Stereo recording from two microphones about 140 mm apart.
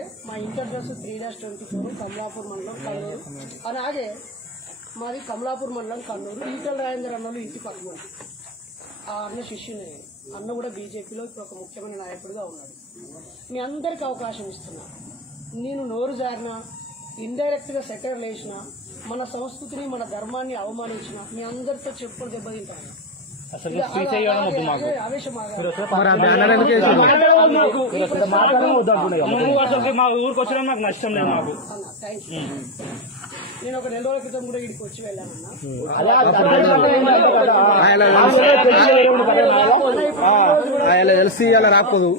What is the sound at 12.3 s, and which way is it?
Speech, 40° left (ahead or behind).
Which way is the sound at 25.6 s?
25° left (ahead or behind).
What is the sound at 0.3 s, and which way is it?
Speech, 45° left (ahead or behind).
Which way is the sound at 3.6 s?
45° left (ahead or behind).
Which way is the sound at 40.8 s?
90° left.